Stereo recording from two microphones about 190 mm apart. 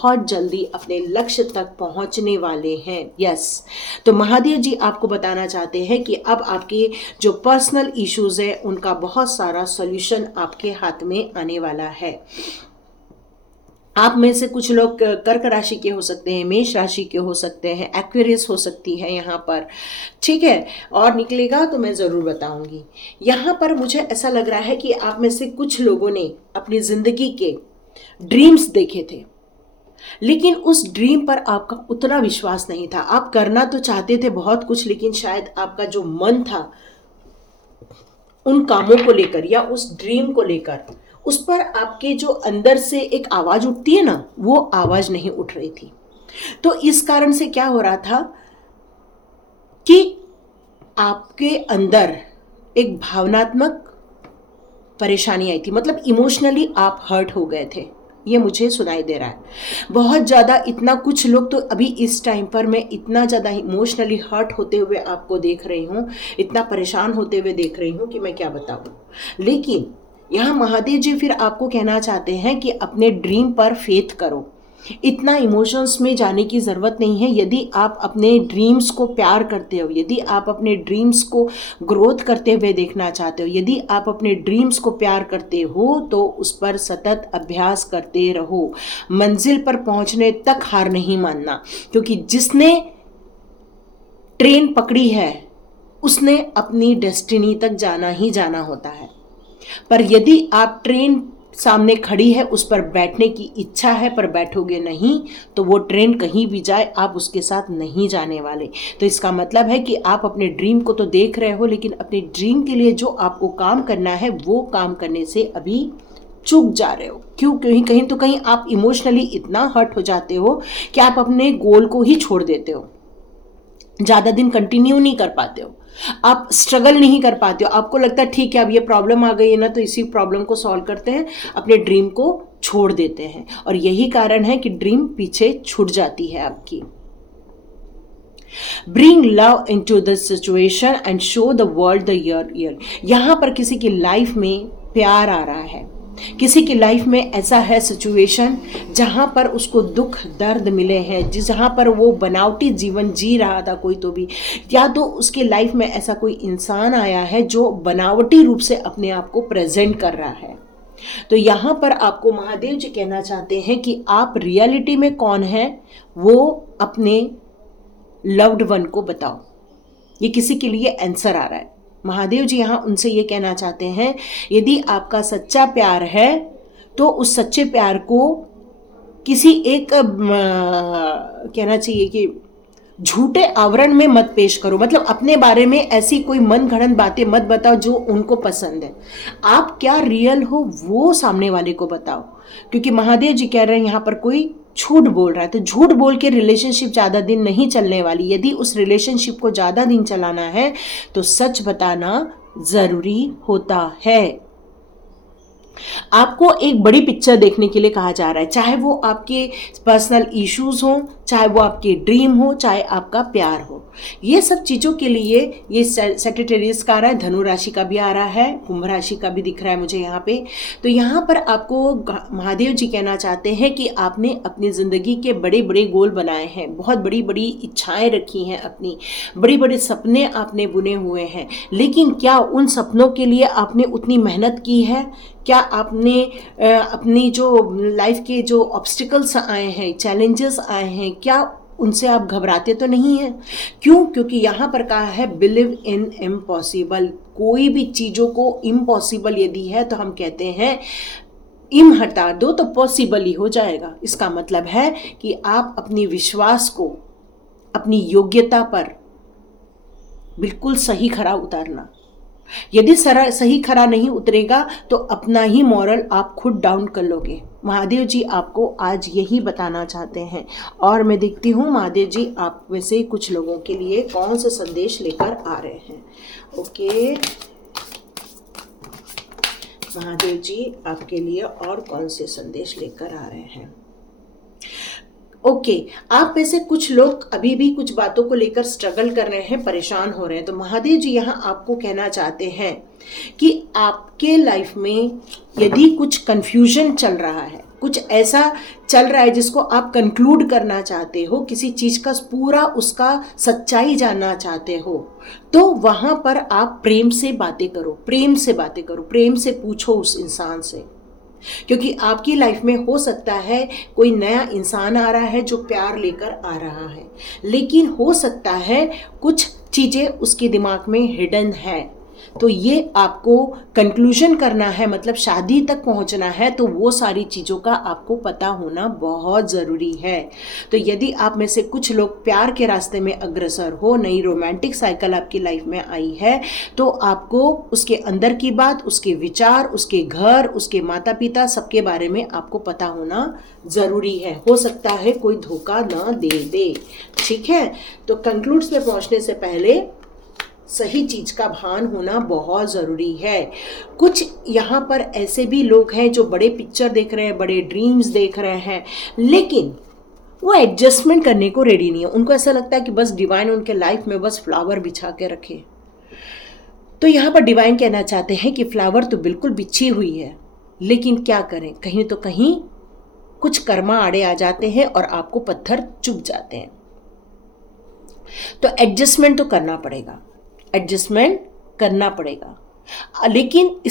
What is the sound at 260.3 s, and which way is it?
A woman's voice, 35° left (ahead or behind).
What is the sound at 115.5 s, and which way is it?
A woman's voice, 20° left (ahead or behind).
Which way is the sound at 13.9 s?
35° left (ahead or behind).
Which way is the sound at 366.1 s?
45° left (ahead or behind).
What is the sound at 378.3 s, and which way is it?
A woman's voice, 40° left (ahead or behind).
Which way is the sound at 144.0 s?
35° left (ahead or behind).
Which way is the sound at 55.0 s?
40° left (ahead or behind).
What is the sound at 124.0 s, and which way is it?
Speech, 35° left (ahead or behind).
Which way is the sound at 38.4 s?
30° left (ahead or behind).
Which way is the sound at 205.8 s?
35° left (ahead or behind).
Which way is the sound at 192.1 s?
35° left (ahead or behind).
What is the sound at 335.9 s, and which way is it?
Speech, 40° left (ahead or behind).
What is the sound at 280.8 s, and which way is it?
Speech, 45° left (ahead or behind).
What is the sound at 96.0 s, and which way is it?
A woman's voice, 45° left (ahead or behind).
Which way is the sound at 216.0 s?
40° left (ahead or behind).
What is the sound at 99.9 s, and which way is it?
A woman's voice, 40° left (ahead or behind).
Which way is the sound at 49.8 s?
35° left (ahead or behind).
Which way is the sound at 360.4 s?
30° left (ahead or behind).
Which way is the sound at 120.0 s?
35° left (ahead or behind).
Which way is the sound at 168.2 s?
35° left (ahead or behind).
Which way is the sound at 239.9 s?
40° left (ahead or behind).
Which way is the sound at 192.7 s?
35° left (ahead or behind).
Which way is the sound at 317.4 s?
40° left (ahead or behind).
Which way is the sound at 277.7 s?
25° left (ahead or behind).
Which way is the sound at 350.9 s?
45° left (ahead or behind).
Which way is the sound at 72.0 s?
35° left (ahead or behind).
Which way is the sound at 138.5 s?
35° left (ahead or behind).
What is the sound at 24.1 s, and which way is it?
Speech, 40° left (ahead or behind).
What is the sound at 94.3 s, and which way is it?
A woman's voice, 40° left (ahead or behind).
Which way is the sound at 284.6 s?
35° left (ahead or behind).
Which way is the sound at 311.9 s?
40° left (ahead or behind).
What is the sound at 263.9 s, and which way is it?
Speech, 40° left (ahead or behind).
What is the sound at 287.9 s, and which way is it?
Speech, 45° left (ahead or behind).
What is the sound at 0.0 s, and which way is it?
Speech, 25° left (ahead or behind).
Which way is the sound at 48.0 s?
40° left (ahead or behind).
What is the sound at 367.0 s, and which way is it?
A woman's voice, 45° left (ahead or behind).